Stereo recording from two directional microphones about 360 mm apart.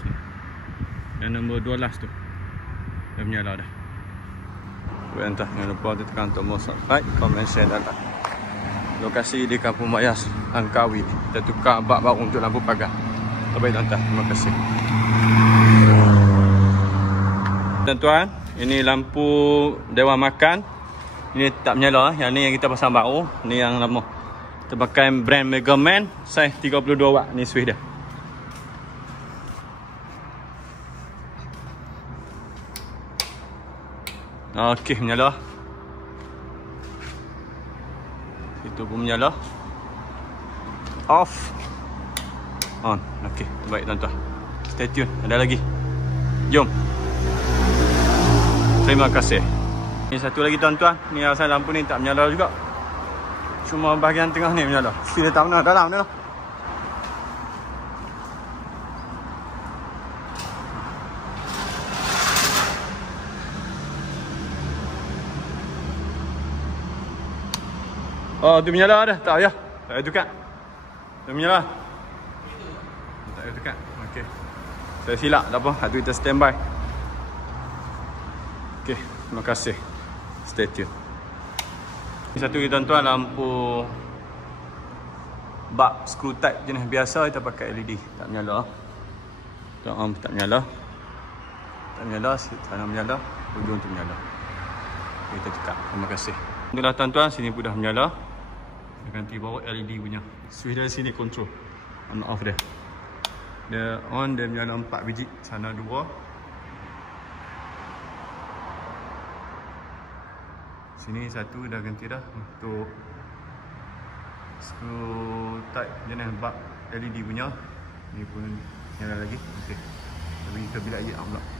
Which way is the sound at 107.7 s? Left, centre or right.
Centre.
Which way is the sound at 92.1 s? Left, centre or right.
Centre.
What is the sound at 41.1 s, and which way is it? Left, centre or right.
Speech, centre.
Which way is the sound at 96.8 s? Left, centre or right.
Centre.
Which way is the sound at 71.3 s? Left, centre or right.
Centre.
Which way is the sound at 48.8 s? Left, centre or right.
Centre.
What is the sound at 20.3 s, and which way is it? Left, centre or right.
A man's voice, centre.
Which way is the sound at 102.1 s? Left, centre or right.
Centre.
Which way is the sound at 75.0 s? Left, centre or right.
Centre.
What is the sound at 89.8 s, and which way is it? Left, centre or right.
Speech, centre.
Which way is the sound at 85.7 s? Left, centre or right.
Centre.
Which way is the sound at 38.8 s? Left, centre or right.
Centre.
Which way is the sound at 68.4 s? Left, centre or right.
Centre.